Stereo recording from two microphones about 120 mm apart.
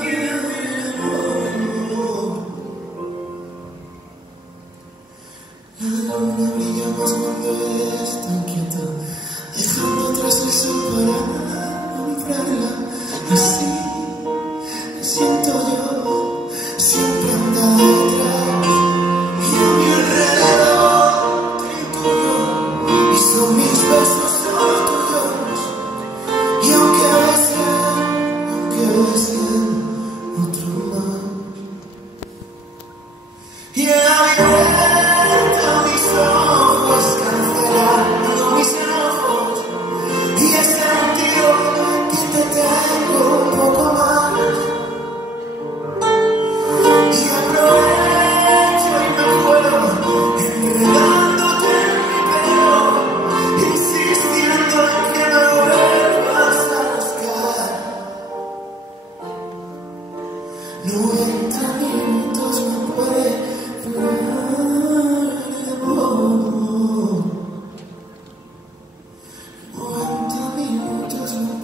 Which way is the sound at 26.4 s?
Centre (ahead or behind).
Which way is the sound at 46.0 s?
35° right (ahead or behind).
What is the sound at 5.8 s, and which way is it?
Music, 5° right (ahead or behind).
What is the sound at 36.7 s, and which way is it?
Music, 35° right (ahead or behind).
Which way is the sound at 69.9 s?
35° right (ahead or behind).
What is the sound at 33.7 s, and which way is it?
Music, 35° right (ahead or behind).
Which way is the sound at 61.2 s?
35° right (ahead or behind).